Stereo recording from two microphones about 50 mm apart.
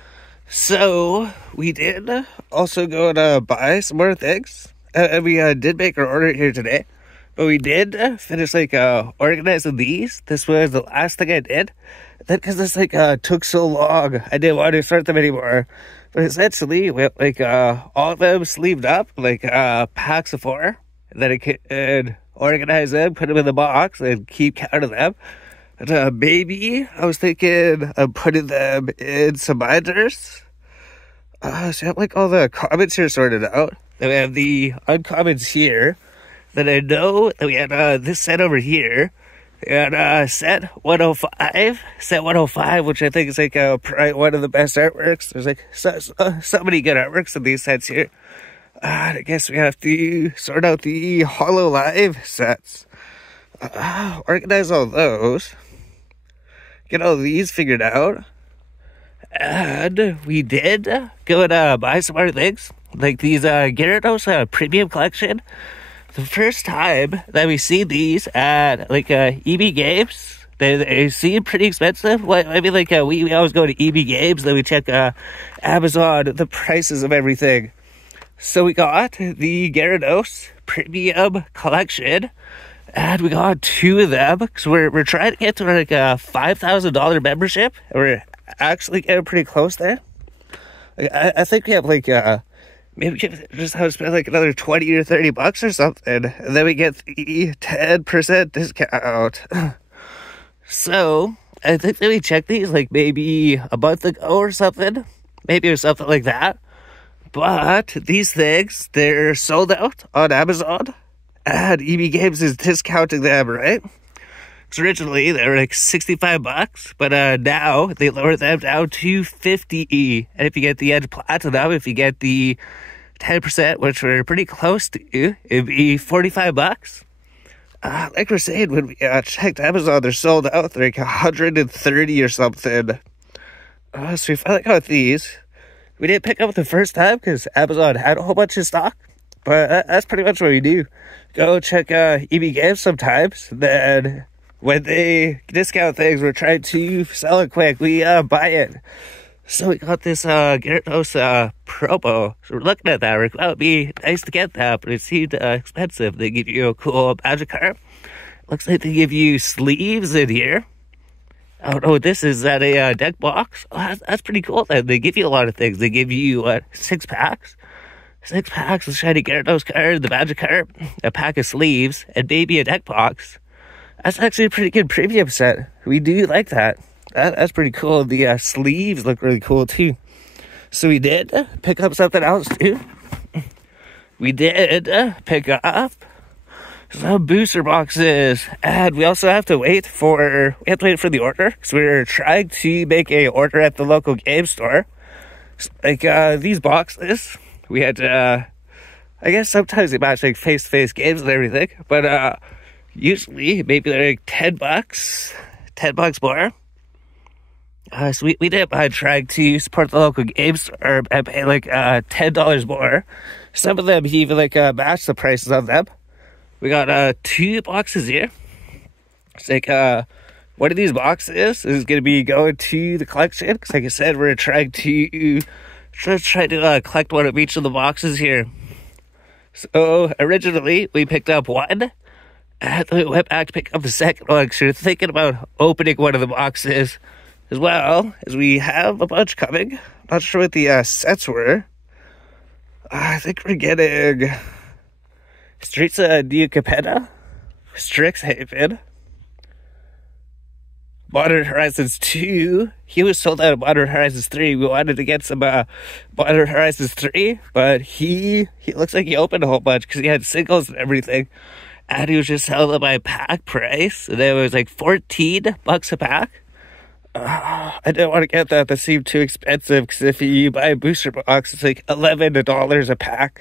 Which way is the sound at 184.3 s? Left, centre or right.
Right.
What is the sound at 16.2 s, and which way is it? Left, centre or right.
Speech, right.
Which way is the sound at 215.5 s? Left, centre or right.
Right.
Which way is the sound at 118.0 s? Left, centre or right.
Left.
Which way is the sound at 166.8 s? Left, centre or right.
Right.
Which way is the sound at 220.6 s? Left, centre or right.
Centre.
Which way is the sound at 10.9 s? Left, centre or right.
Left.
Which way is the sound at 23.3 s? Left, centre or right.
Left.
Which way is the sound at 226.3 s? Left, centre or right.
Right.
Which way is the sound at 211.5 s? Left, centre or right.
Centre.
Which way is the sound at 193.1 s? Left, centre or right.
Right.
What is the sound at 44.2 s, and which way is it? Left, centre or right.
Speech, right.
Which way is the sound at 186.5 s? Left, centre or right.
Right.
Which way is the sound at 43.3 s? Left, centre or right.
Left.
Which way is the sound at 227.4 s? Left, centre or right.
Right.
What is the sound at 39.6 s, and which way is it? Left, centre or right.
Speech, right.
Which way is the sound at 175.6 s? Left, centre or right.
Right.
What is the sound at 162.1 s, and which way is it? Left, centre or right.
Speech, centre.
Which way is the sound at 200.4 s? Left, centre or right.
Right.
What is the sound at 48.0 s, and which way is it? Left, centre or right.
Speech, centre.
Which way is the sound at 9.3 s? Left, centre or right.
Left.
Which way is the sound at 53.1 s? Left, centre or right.
Centre.